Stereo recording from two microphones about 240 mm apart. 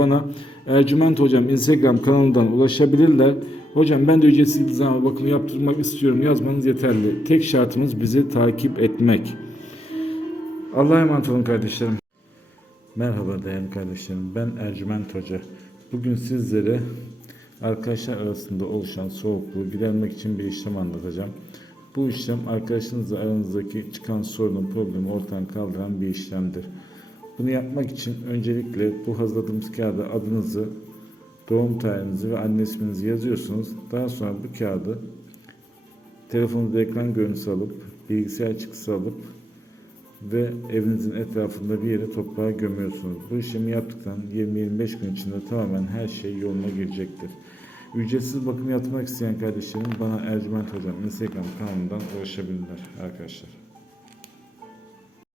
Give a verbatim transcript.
Bana Ercüment Hocam Instagram kanalından ulaşabilirler. Hocam ben de ücretsiz bir zaman bakımı yaptırmak istiyorum yazmanız yeterli. Tek şartımız bizi takip etmek. Allah'a emanet olun kardeşlerim. Merhaba değerli kardeşlerim. Ben Ercüment Hoca. Bugün sizlere arkadaşlar arasında oluşan soğukluğu gidermek için bir işlem anlatacağım. Bu işlem arkadaşınızla aranızdaki çıkan sorunun, problemi ortadan kaldıran bir işlemdir. Bunu yapmak için öncelikle bu hazırladığımız kağıda adınızı, doğum tarihinizi ve anne isminizi yazıyorsunuz. Daha sonra bu kağıdı telefonunuzda ekran görüntüsü alıp, bilgisayar çıktısı alıp ve evinizin etrafında bir yere toprağa gömüyorsunuz. Bu işlemi yaptıktan yirmi yirmi beş gün içinde tamamen her şey yoluna girecektir. Ücretsiz bakım yapmak isteyen kardeşlerim bana Ercüment Hocam Instagram kanalından ulaşabilirler arkadaşlar.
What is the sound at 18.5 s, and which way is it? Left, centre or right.
A man's voice, centre.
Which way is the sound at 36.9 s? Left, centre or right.
Centre.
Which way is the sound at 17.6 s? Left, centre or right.
Centre.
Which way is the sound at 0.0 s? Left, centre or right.
Left.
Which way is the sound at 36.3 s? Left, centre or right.
Centre.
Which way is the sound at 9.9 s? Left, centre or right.
Left.